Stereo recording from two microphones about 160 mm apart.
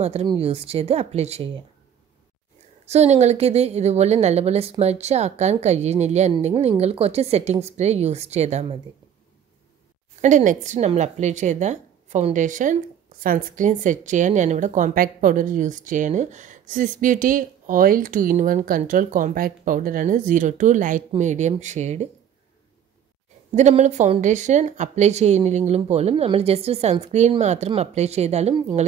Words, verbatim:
മാത്രം യൂസ് ചെയ്ത് അപ്ലൈ ചെയ്യുക. സോ നിങ്ങൾക്കിത് ഇതുപോലെ നല്ലപോലെ സ്മച്ച് ആക്കാൻ കഴിയുന്നില്ല എന്നുണ്ടെങ്കിൽ നിങ്ങൾ കുറച്ച് സെറ്റിംഗ് സ്പ്രേ യൂസ് ചെയ്താൽ മതി. എന്നിട്ട് നെക്സ്റ്റ് നമ്മൾ അപ്ലൈ ചെയ്ത ഫൗണ്ടേഷൻ സൺസ്ക്രീൻ സെറ്റ് ചെയ്യാൻ ഞാനിവിടെ കോമ്പാക്ട് പൗഡർ യൂസ് ചെയ്യാണ്. Swiss beauty oil to in one control compact പൗഡറാണ്, zero to light medium shade. ഇത് നമ്മൾ ഫൗണ്ടേഷൻ അപ്ലൈ ചെയ്യുന്നില്ലെങ്കിലും പോലും നമ്മൾ ജസ്റ്റ് സൺസ്ക്രീൻ മാത്രം അപ്ലൈ ചെയ്താലും നിങ്ങൾ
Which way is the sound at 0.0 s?
40° right (ahead or behind).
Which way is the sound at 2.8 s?
45° right (ahead or behind).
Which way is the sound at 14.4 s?
50° right (ahead or behind).